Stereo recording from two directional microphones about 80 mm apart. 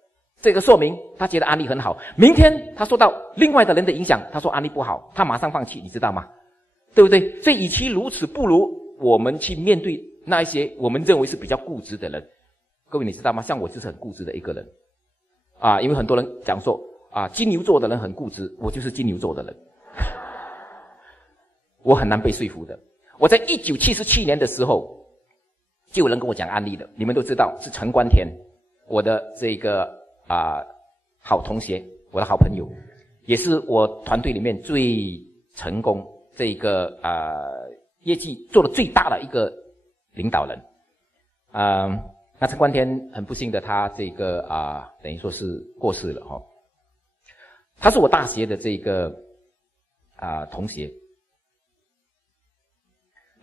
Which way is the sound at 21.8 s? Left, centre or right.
Left.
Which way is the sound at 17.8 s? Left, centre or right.
Left.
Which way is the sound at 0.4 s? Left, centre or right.
Left.